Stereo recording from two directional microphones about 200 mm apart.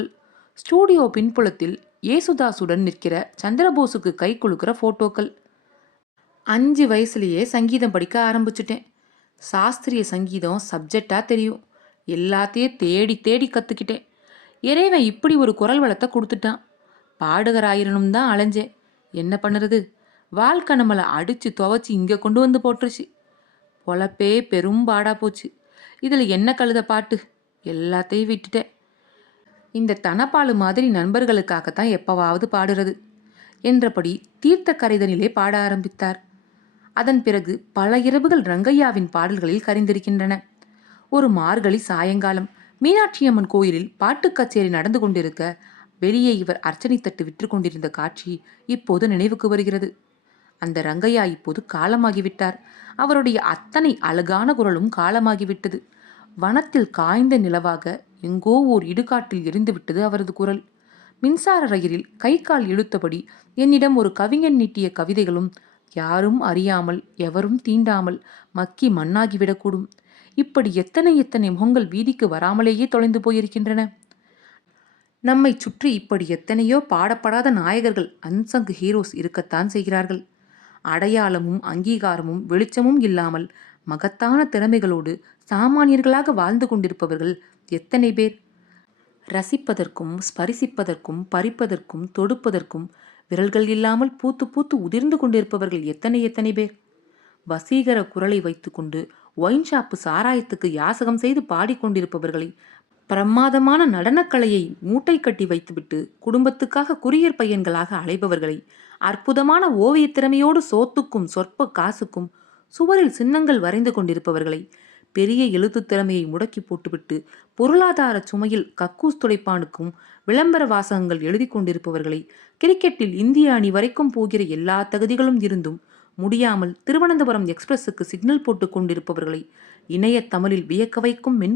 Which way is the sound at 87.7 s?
45° left (ahead or behind).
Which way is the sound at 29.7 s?
45° left (ahead or behind).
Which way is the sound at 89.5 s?
30° left (ahead or behind).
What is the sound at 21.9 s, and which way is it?
Speech, 50° left (ahead or behind).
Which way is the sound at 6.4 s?
35° left (ahead or behind).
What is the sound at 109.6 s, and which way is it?
Speech, 35° left (ahead or behind).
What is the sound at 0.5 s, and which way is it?
Speech, 40° left (ahead or behind).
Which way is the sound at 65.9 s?
45° left (ahead or behind).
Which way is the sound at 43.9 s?
45° left (ahead or behind).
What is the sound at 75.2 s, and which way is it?
A woman's voice, 35° left (ahead or behind).